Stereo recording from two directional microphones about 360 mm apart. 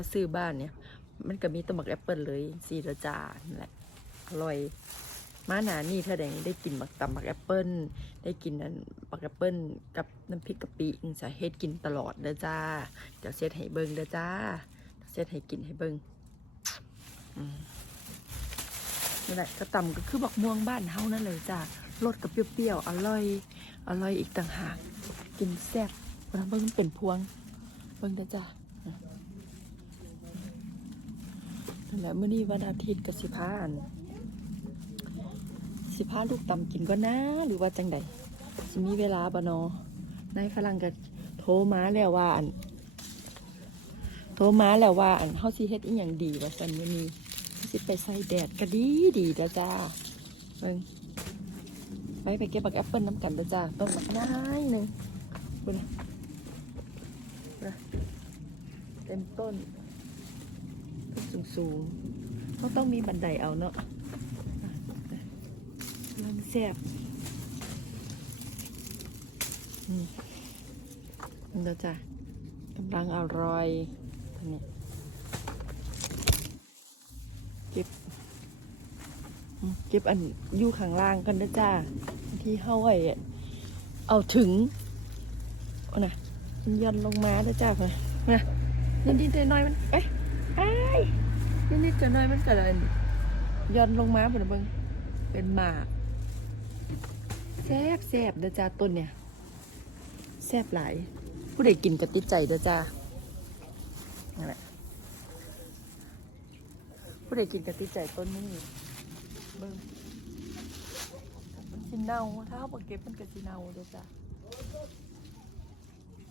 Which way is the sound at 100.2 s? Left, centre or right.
Centre.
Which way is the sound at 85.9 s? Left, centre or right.
Centre.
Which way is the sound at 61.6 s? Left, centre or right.
Right.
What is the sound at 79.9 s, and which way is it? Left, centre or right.
Speech, right.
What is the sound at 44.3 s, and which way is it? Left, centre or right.
Speech, right.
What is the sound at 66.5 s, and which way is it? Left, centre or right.
Speech, centre.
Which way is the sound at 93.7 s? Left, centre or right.
Right.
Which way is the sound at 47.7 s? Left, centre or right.
Centre.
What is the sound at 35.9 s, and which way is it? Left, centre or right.
Speech, centre.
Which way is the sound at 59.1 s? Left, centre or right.
Centre.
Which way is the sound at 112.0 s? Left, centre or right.
Centre.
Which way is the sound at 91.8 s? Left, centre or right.
Right.